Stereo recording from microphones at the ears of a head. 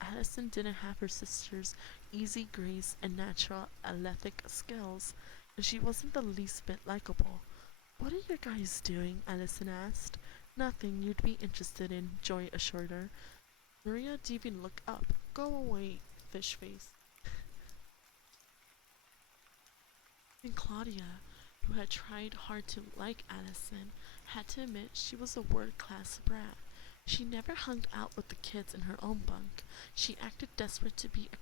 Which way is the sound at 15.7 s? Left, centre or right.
Left.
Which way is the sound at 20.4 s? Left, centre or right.
Left.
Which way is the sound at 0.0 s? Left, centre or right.
Left.